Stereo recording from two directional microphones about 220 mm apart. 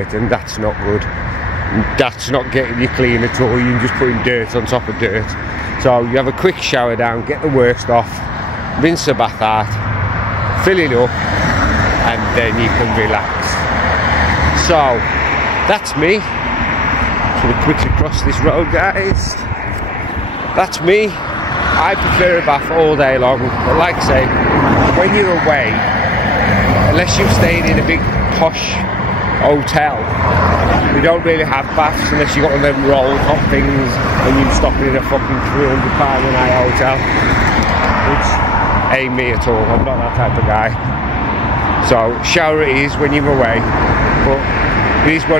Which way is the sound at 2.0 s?
Centre (ahead or behind).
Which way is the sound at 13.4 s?
25° right (ahead or behind).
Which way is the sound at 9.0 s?
Centre (ahead or behind).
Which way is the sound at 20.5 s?
Centre (ahead or behind).